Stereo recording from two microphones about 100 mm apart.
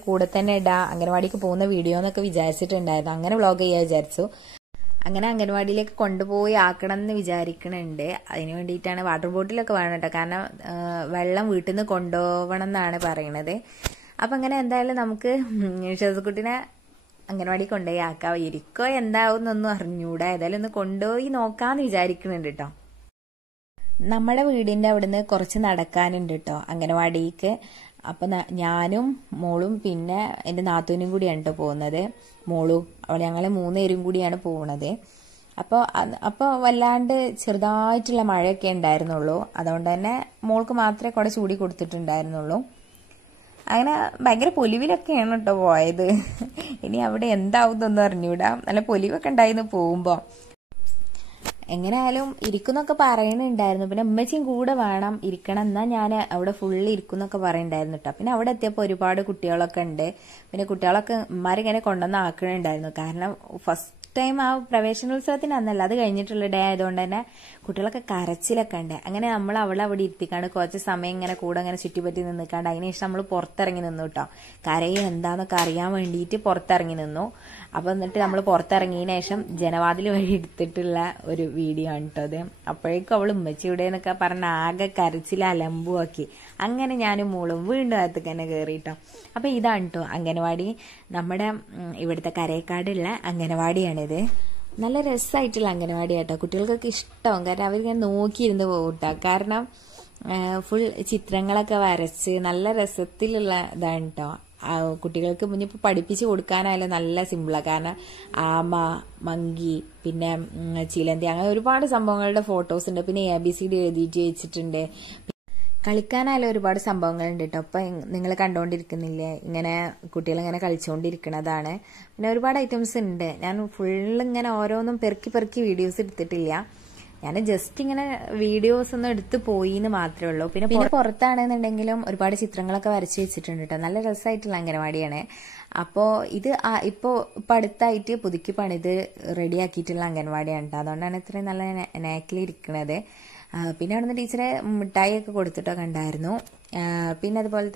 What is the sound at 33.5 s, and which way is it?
A woman's voice, 45° right (ahead or behind).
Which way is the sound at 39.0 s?
35° right (ahead or behind).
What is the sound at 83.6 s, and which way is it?
A woman's voice, 15° right (ahead or behind).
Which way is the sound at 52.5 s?
45° right (ahead or behind).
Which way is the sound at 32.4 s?
55° right (ahead or behind).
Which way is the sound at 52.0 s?
35° right (ahead or behind).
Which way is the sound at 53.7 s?
15° right (ahead or behind).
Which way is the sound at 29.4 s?
60° right (ahead or behind).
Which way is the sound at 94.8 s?
55° right (ahead or behind).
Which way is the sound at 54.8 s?
20° right (ahead or behind).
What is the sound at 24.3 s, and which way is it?
A woman's voice, 85° right.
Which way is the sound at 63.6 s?
25° right (ahead or behind).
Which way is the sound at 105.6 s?
65° right (ahead or behind).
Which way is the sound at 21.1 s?
20° right (ahead or behind).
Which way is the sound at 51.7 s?
55° right (ahead or behind).